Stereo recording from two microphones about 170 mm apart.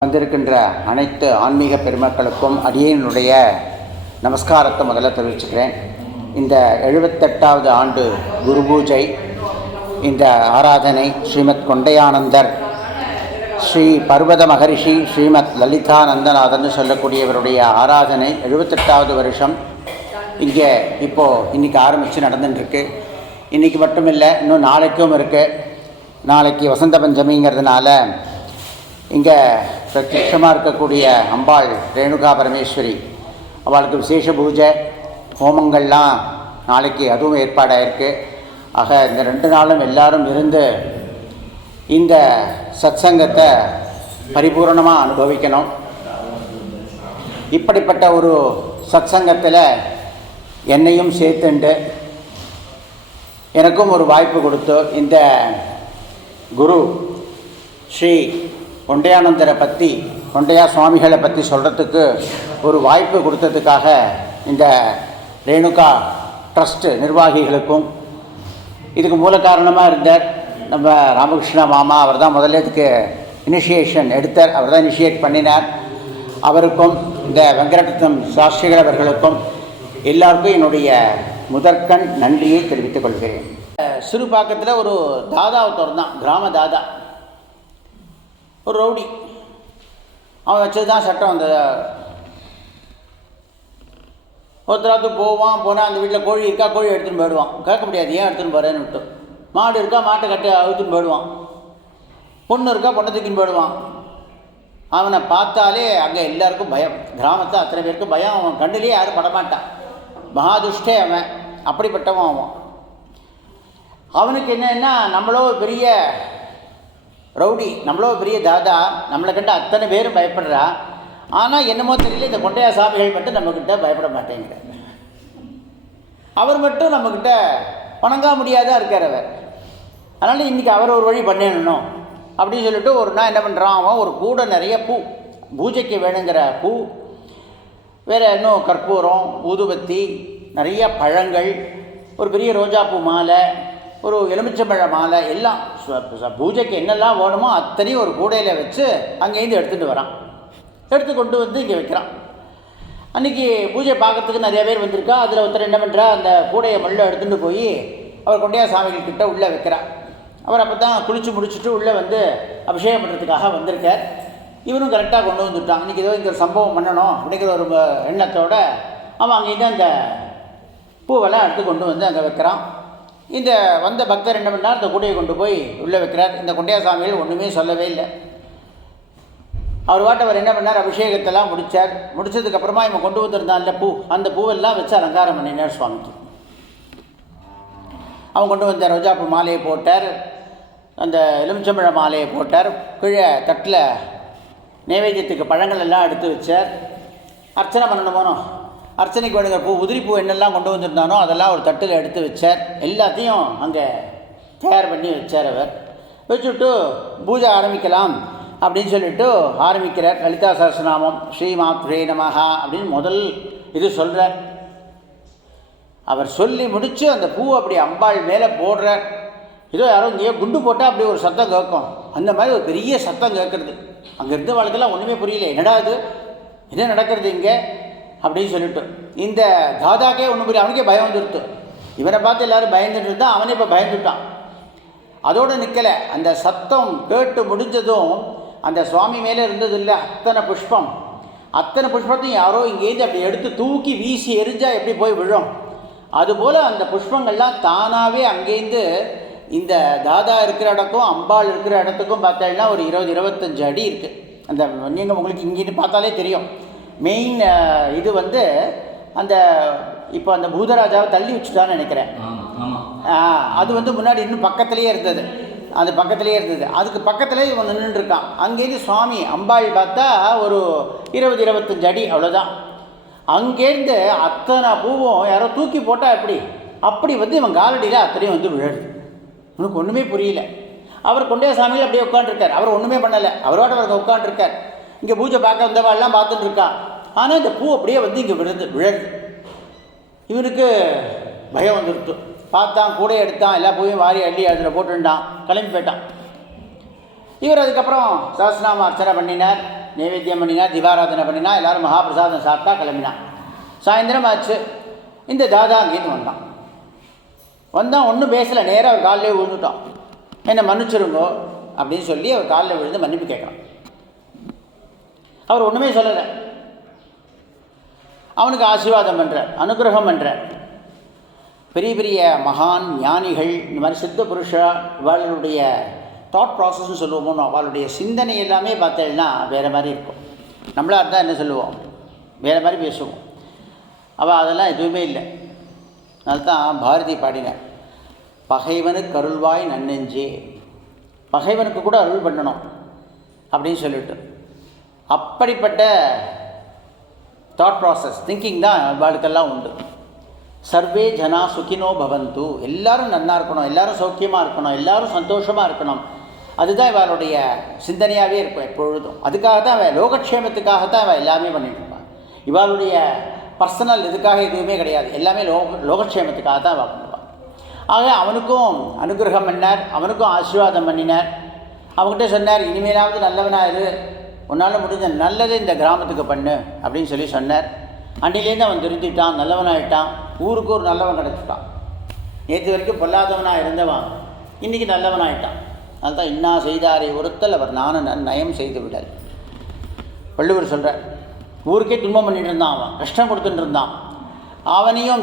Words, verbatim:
வந்திருக்கின்ற அனைத்து ஆன்மீக பெருமக்களுக்கும் அடியேனுடைய நமஸ்காரத்தை முதல்ல தெரிவிச்சுக்கிறேன். இந்த எழுபத்தெட்டாவது ஆண்டு குரு பூஜை, இந்த ஆராதனை ஸ்ரீமத் கொண்டையானந்தர், ஸ்ரீ பர்வத மகரிஷி, ஸ்ரீமத் லலிதானந்தநாதன் சொல்லக்கூடியவருடைய ஆராதனை எழுபத்தெட்டாவது வருஷம் இங்கே இப்போது இன்றைக்கி ஆரம்பித்து நடந்துட்டுருக்கு. இன்றைக்கி மட்டும் இல்லை, இன்னும் நாளைக்கும் இருக்குது. நாளைக்கு வசந்த பஞ்சமிங்கிறதுனால இங்கே பிரத்யட்சமாக இருக்கக்கூடிய அம்பாள் ரேணுகா பரமேஸ்வரி, அவளுக்கு விசேஷ பூஜை ஹோமங்கள்லாம் நாளைக்கு அதுவும் ஏற்பாடாயிருக்கு. ஆக இந்த ரெண்டு நாளும் எல்லாரும் இருந்து இந்த சத்சங்கத்தை பரிபூர்ணமாக அனுபவிக்கணும். இப்படிப்பட்ட ஒரு சத்சங்கத்தில் என்னையும் சேர்த்துண்டு எனக்கும் ஒரு வாய்ப்பு கொடுத்து இந்த குரு ஸ்ரீ கொண்டையானந்தரை பற்றி, கொண்டையா சுவாமிகளை பற்றி சொல்கிறதுக்கு ஒரு வாய்ப்பு கொடுத்ததுக்காக இந்த ரேணுகா ட்ரஸ்ட் நிர்வாகிகளுக்கும், இதுக்கு மூல காரணமாக இருந்தார் நம்ம ராமகிருஷ்ண மாமா, அவர் தான் முதல்ல இதுக்கு இனிஷியேஷன் எடுத்தார், அவர் தான் இனிஷியேட் பண்ணினார். அவருக்கும் இந்த வெங்கடரத்னம் சாஸ்திரிகள் அவர்களுக்கும் எல்லாருக்கும் என்னுடைய முதற்கண் நன்றியை தெரிவித்துக் கொள்கிறேன். சிறுபாக்கத்தில் ஒரு தாதாவை திறந்தான், கிராம தாதா, ஒரு ரவுடி. அவன் வச்சது தான் சட்டம். அந்த ஒருத்தராத்து போவான், போனால் அந்த வீட்டில் கோழி இருக்கா, கோழி எடுத்துன்னு போயிடுவான். கேட்க முடியாது, ஏன் எடுத்துன்னு போகிறேன்னு விட்டு. மாடு இருக்கா, மாட்டை கட்டி அழுத்துன்னு போயிடுவான். பொண்ணு இருக்கா, பொண்ணை தூக்கின்னு போயிடுவான். அவனை பார்த்தாலே அங்கே எல்லாருக்கும் பயம், கிராமத்தை அத்தனை பேருக்கும் பயம். அவன் கண்ணிலே யாரும் படமாட்டான், மகாதுஷ்டே அவன், அப்படிப்பட்டவன் அவன். அவனுக்கு என்னன்னா, நம்மளோ பெரிய ரவுடி, நம்மளோ பெரிய தாதா, நம்மளை கண்டு அத்தனை பேரும் பயப்படுறா. ஆனால் என்னமோ தெரியல, இந்த கொண்டையா சாமிகள் மட்டும் நம்மக்கிட்ட பயப்பட மாட்டேங்கிறார். அவர் மட்டும் நம்மக்கிட்ட வணங்க முடியாதா இருக்கார் அவர். அதனால் இன்றைக்கி அவர் ஒரு வழி பண்ணிடணும் அப்படின்னு சொல்லிட்டு ஒரு நாள் என்ன பண்ணுறான், அவன் ஒரு கூட நிறைய பூ, பூஜைக்கு வேணுங்கிற பூ, வேறு இன்னும் கற்பூரம், ஊதுபத்தி, நிறைய பழங்கள், ஒரு பெரிய ரோஜாப்பூ மாலை, ஒரு எலுமிச்சம்பழ மாலை, எல்லாம் பூஜைக்கு என்னெல்லாம் வேணுமோ அத்தனையும் ஒரு கூடையில் வச்சு அங்கேருந்து எடுத்துகிட்டு வரான். எடுத்து கொண்டு வந்து இங்கே வைக்கிறான். அன்றைக்கி பூஜை பார்க்குறதுக்கு நிறைய பேர் வந்திருக்கா. அதில் ஒருத்தர் என்ன பண்ணுறா, அந்த கூடையை மல்ல எடுத்துகிட்டு போய் அவர் கொண்டையா சாமிகள்கிட்ட உள்ளே வைக்கிறார். அவர் அப்போ தான் குளித்து முடிச்சுட்டு உள்ளே வந்து அபிஷேகம் பண்ணுறதுக்காக வந்திருக்கார். இவனும் கரெக்டாக கொண்டு வந்துவிட்டான். இன்றைக்கி ஏதோ இங்கே ஒரு சம்பவம் பண்ணணும் அப்படிங்கிற ஒரு எண்ணத்தோடு அவன் அங்கேருந்து அந்த பூவெல்லாம் எடுத்து கொண்டு வந்து அங்கே வைக்கிறான். இந்த வந்த பக்தர் என்ன பண்ணார், இந்த கூடையை கொண்டு போய் உள்ளே வைக்கிறார். இந்த கொண்டையா சாமிகள் ஒன்றுமே சொல்லவே இல்லை. அவர் வாட்ட அவர் என்ன பண்ணார், அபிஷேகத்தெல்லாம் முடித்தார். முடித்ததுக்கப்புறமா இவன் கொண்டு வந்திருந்தான் இல்லை பூ, அந்த பூவெல்லாம் வச்சு அலங்காரம் பண்ணினார் சுவாமிக்கு. அவன் கொண்டு வந்த ரோஜாப்பூ மாலையை போட்டார், அந்த எலுமிச்சம்பழ மாலையை போட்டார். கீழே தட்டில் நைவேத்தியத்துக்கு பழங்கள் எல்லாம் எடுத்து வச்சார். அர்ச்சனை பண்ணணுமோனோ, அர்ச்சனைக்கு வேணுங்க பூ, உதிரிப்பூ என்னெல்லாம் கொண்டு வந்திருந்தானோ அதெல்லாம் ஒரு தட்டில் எடுத்து வச்சார். எல்லாத்தையும் அங்கே தயார் பண்ணி வச்சார். அவர் வச்சுட்டு பூஜை ஆரம்பிக்கலாம் அப்படின்னு சொல்லிட்டு ஆரம்பிக்கிறார். லலிதா சஹஸ்ரநாமம், ஸ்ரீமாத்ரே நமஹ அப்படின்னு முதல் இது சொல்கிறார். அவர் சொல்லி முடித்து அந்த பூ அப்படி அம்பாள் மேலே போடுறார். ஏதோ யாரோ இங்கேயோ குண்டு போட்டால் அப்படி ஒரு சத்தம் கேட்கும், அந்த மாதிரி ஒரு பெரிய சத்தம் கேட்குறது. அங்கே இருந்த வாழ்க்கைலாம் ஒன்றுமே புரியல, என்னடா இது, என்ன நடக்கிறது இங்கே அப்படின்னு சொல்லிவிட்டு. இந்த தாதாக்கே ஒன்றும் புரியல, அவனுக்கே பயம் வந்துடுத்து. இவனை பார்த்து எல்லோரும் பயந்துட்டு இருந்தான், அவனே இப்போ பயந்துட்டான். அதோடு நிற்கலை, அந்த சத்தம் கேட்டு முடிஞ்சதும் அந்த சுவாமி மேலே இருந்தது இல்லை அத்தனை புஷ்பம், அத்தனை புஷ்பத்தையும் யாரோ இங்கேருந்து அப்படி எடுத்து தூக்கி வீசி எரிஞ்சால் எப்படி போய் விழும், அதுபோல் அந்த புஷ்பங்கள்லாம் தானாகவே அங்கேருந்து இந்த தாதா இருக்கிற இடக்கும் அம்பாள் இருக்கிற இடத்துக்கும் பார்த்தீங்கன்னா ஒரு இருபது இருபத்தஞ்சு அடி இருக்குது. அந்த நீங்கள் உங்களுக்கு இங்கேன்னு பார்த்தாலே தெரியும். மெயின் இது வந்து அந்த இப்போ அந்த பூதராஜாவை தள்ளி வச்சுட்டான்னு நினைக்கிறேன். அது வந்து முன்னாடி இன்னும் பக்கத்துலேயே இருந்தது, அது பக்கத்துலேயே இருந்தது. அதுக்கு பக்கத்துலேயே இவன் நின்றுருக்கான். அங்கேருந்து சுவாமி அம்பாள் பார்த்தா ஒரு இருபது இருபத்தஞ்சு அடி அவ்வளோதான். அங்கேருந்து அத்தனை பூவும் யாரோ தூக்கி போட்டால் எப்படி அப்படி வந்து இவன் காலடியில் அத்தனையும் வந்து விழுது. இவனுக்கு ஒன்றுமே புரியல. அவர் கொண்டே சாமியில் அப்படியே உட்காந்துருக்கார், அவர் ஒன்றுமே பண்ணலை, அவரோட அவருக்கு உட்காந்துருக்கார். இங்கே பூஜை பார்க்க வந்தவாள்லாம் பார்த்துட்டு இருக்கா. ஆனால் இந்த பூ அப்படியே வந்து இங்கே விழுது விழுது. இவனுக்கு பயம் வந்துடுத்து. பார்த்தான், கூட எடுத்தான், எல்லா பூவையும் வாரி அள்ளி அதில் போட்டுட்டான், கிளம்பி போயிட்டான். இவர் அதுக்கப்புறம் சஹஸ்ரநாம அர்ச்சனை பண்ணினார், நைவேத்தியம் பண்ணினார், தீபாராதனை பண்ணினா, எல்லோரும் மகாபிரசாதம் சாப்பிட்டா கிளம்பினான். சாயந்தரம் ஆச்சு. இந்த தாதா அங்கேருந்து வந்தான் வந்தான் ஒன்றும் பேசலை, நேராக அவர் காலிலே விழுந்துட்டான். என்னை மன்னிச்சிருங்கோ அப்படின்னு சொல்லி அவர் காலில் விழுந்து மன்னிப்பு கேட்குறான். அவர் ஒன்றுமே சொல்லலை, அவனுக்கு ஆசீர்வாதம் பண்ணுறார், அனுகிரகம் பண்ணுறார். பெரிய பெரிய மகான் ஞானிகள் இந்த மாதிரி சித்த புருஷா அவளுடைய தாட் ப்ராசஸ்ன்னு சொல்லுவோமோ, அவளுடைய சிந்தனை எல்லாமே பார்த்தேன்னா வேறு மாதிரி இருக்கும். நம்மளாக இருந்தால் என்ன சொல்லுவோம், வேறு மாதிரி பேசுவோம். அவள் அதெல்லாம் எதுவுமே இல்லை. அதுதான் பாரதி பாடினார், பகைவனுக்கு அருள்வாய் நன்னெஞ்சே, பகைவனுக்கு கூட அருள் பண்ணணும் அப்படின்னு சொல்லிட்டு. அப்படிப்பட்ட தாட் ப்ராசஸ் திங்கிங் தான் வாழ்க்கெல்லாம் உண்டு. சர்வே ஜனா சுகினோ பவந்து, எல்லோரும் நன்னா இருக்கணும், எல்லோரும் சௌக்கியமாக இருக்கணும், எல்லோரும் சந்தோஷமாக இருக்கணும், அதுதான் இவளுடைய சிந்தனையாகவே இருக்கும் எப்பொழுதும். அதுக்காக தான் அவள் லோகக்ஷேமத்துக்காக தான் அவள் எல்லாமே பண்ணிட்டு இருப்பாள். இவளுடைய பர்சனல் இதுக்காக எதுவுமே கிடையாது, எல்லாமே லோக லோகக்ஷேமத்துக்காக தான் அவள் பண்ணுவாள். ஆக அவனுக்கும் அனுகிரகம் பண்ணார், அவனுக்கும் ஆசீர்வாதம் பண்ணினார். அவங்ககிட்ட சொன்னார், இனிமேலாவது நல்லவனாக இரு, உன்னால் முடிஞ்ச நல்லதை இந்த கிராமத்துக்கு பண்ணு அப்படின்னு சொல்லி சொன்னார். அன்னிலேருந்து அவன் திருத்திட்டான், நல்லவனாகிட்டான், ஊருக்கு ஒரு நல்லவன் கிடச்சிட்டான். நேற்று வரைக்கும் பொல்லாதவனாக இருந்தவன் இன்றைக்கி நல்லவனாகிட்டான். அதுதான் இன்னா செய்தாரை ஒருத்தல் அவர் நானும் நயம் செய்து விடல். வள்ளுவர் சொல்கிறார், ஊருக்கே துன்பம் பண்ணிட்டு இருந்தான், அவன் கஷ்டம் கொடுத்துட்டு இருந்தான், அவனையும்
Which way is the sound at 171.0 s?
25° right (ahead or behind).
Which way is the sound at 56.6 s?
30° right (ahead or behind).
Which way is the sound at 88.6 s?
40° right (ahead or behind).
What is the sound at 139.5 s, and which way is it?
A man's voice, 30° right (ahead or behind).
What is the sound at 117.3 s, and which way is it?
A man's voice, 30° right (ahead or behind).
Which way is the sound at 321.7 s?
30° right (ahead or behind).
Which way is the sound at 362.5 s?
30° right (ahead or behind).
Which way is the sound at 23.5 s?
40° right (ahead or behind).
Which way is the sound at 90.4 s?
35° right (ahead or behind).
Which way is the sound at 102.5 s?
35° right (ahead or behind).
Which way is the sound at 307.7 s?
30° right (ahead or behind).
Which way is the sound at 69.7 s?
30° right (ahead or behind).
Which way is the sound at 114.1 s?
30° right (ahead or behind).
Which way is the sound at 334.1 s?
30° right (ahead or behind).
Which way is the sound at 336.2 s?
30° right (ahead or behind).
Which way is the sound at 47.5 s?
30° right (ahead or behind).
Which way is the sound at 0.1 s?
35° right (ahead or behind).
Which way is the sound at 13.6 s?
20° right (ahead or behind).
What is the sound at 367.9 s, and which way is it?
A man's voice, 30° right (ahead or behind).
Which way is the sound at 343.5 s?
30° right (ahead or behind).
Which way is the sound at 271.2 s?
30° right (ahead or behind).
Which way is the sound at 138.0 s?
30° right (ahead or behind).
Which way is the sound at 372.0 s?
30° right (ahead or behind).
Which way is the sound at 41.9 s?
30° right (ahead or behind).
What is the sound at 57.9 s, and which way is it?
A man's voice, 40° right (ahead or behind).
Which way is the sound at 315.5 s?
30° right (ahead or behind).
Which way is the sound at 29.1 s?
25° right (ahead or behind).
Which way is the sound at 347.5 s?
30° right (ahead or behind).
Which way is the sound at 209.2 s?
35° right (ahead or behind).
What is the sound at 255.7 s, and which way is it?
A man's voice, 40° right (ahead or behind).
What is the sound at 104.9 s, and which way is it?
A man's voice, 30° right (ahead or behind).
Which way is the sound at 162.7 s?
35° right (ahead or behind).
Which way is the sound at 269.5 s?
25° right (ahead or behind).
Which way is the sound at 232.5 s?
35° right (ahead or behind).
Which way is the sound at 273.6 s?
35° right (ahead or behind).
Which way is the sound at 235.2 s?
35° right (ahead or behind).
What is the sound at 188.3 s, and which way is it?
A man's voice, 30° right (ahead or behind).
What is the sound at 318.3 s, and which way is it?
A man's voice, 30° right (ahead or behind).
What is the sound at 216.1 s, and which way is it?
A man's voice, 30° right (ahead or behind).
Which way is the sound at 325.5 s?
35° right (ahead or behind).